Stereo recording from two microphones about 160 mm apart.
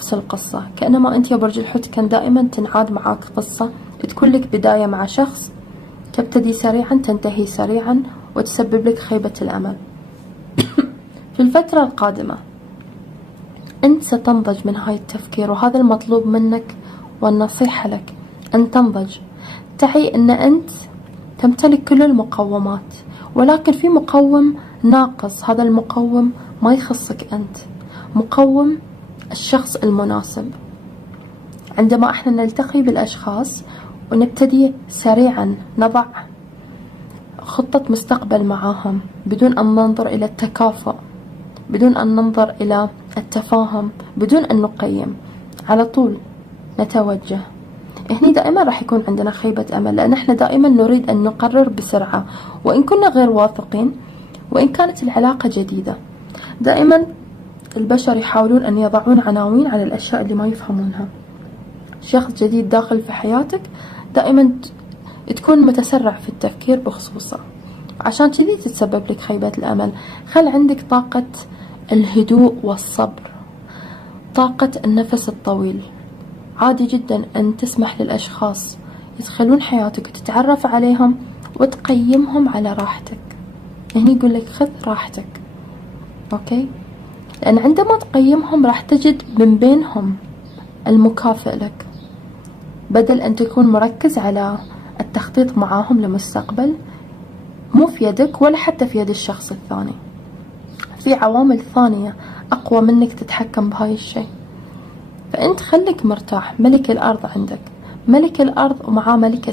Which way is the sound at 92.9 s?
25° left (ahead or behind).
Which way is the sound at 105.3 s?
25° left (ahead or behind).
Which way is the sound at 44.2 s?
25° left (ahead or behind).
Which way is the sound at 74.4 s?
30° left (ahead or behind).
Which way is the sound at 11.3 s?
30° left (ahead or behind).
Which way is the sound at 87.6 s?
30° left (ahead or behind).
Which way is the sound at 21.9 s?
30° left (ahead or behind).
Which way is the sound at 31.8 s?
25° left (ahead or behind).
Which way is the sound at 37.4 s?
30° left (ahead or behind).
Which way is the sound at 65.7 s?
30° left (ahead or behind).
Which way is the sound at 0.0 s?
30° left (ahead or behind).